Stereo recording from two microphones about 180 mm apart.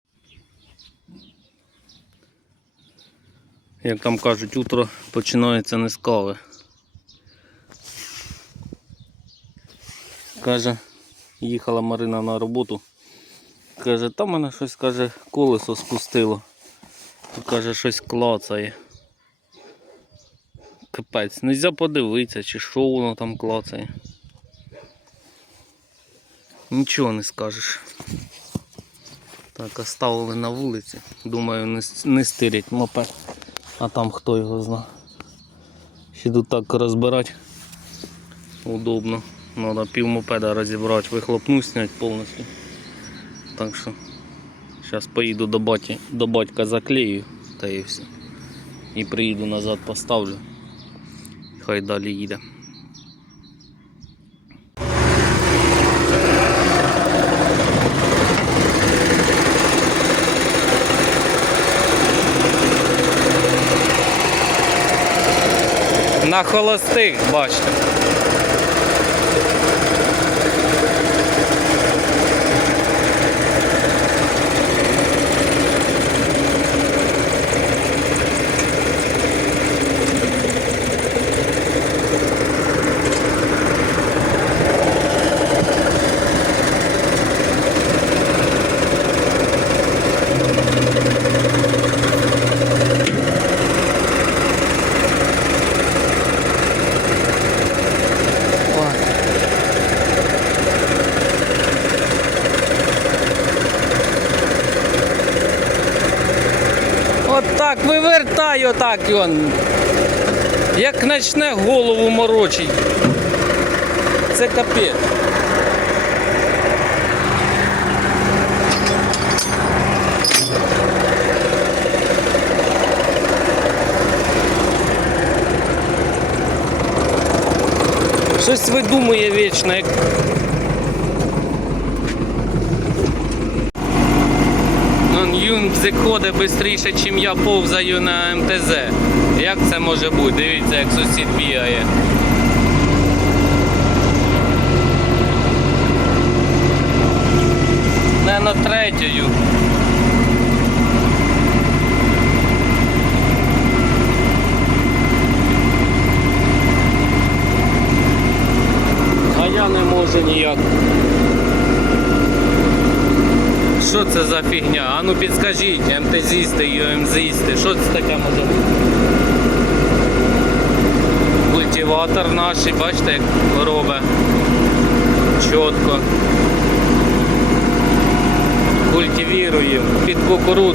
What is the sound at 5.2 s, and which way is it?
Speech, centre (ahead or behind).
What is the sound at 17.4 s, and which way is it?
Speech, 10° right (ahead or behind).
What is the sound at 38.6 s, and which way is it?
Speech, 5° left (ahead or behind).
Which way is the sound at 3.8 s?
10° right (ahead or behind).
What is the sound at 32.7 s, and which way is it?
Speech, 25° left (ahead or behind).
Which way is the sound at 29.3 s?
25° right (ahead or behind).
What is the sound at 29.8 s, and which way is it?
Speech, 15° right (ahead or behind).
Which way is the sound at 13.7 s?
15° right (ahead or behind).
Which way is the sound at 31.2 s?
15° left (ahead or behind).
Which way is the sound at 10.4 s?
20° right (ahead or behind).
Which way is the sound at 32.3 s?
45° left (ahead or behind).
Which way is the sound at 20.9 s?
10° right (ahead or behind).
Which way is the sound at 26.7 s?
10° right (ahead or behind).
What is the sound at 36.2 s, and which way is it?
Speech, 35° left (ahead or behind).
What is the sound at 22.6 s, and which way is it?
Speech, 5° right (ahead or behind).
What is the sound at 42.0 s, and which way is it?
Speech, 35° right (ahead or behind).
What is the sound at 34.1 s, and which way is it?
Speech, 35° left (ahead or behind).